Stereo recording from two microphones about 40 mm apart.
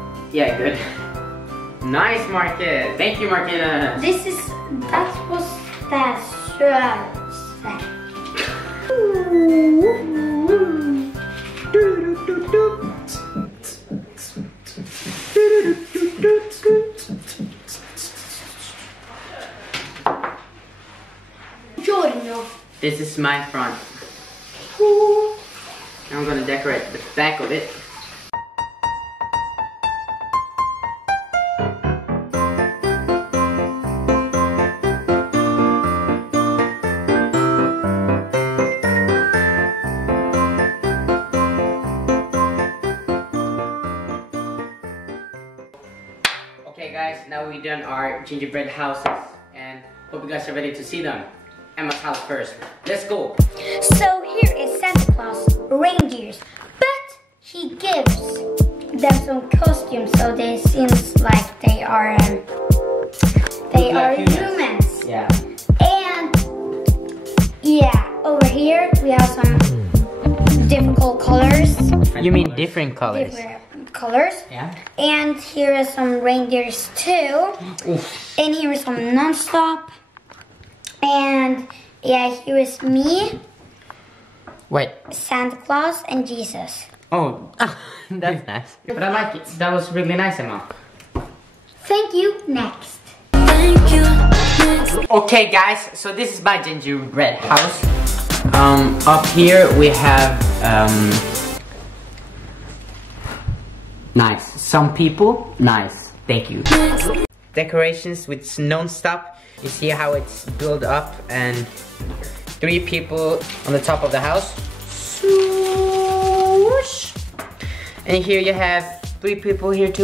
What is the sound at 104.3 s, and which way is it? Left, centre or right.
Speech, left.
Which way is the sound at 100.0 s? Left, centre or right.
Centre.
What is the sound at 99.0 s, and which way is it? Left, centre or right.
A woman's voice, centre.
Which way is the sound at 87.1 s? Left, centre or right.
Centre.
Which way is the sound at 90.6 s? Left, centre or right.
Centre.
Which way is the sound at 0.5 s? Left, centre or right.
Centre.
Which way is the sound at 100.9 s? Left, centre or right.
Centre.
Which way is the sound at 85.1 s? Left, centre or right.
Centre.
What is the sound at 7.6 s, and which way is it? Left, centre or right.
Music, centre.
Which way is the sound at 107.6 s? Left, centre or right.
Left.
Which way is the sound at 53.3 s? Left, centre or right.
Centre.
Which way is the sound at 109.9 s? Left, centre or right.
Centre.